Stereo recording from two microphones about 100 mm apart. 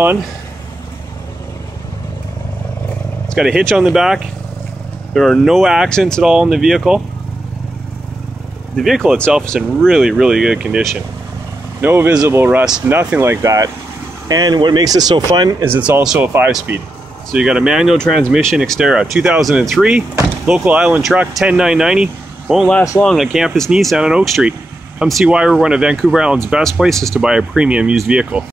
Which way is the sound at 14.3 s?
40° right (ahead or behind).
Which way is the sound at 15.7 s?
15° right (ahead or behind).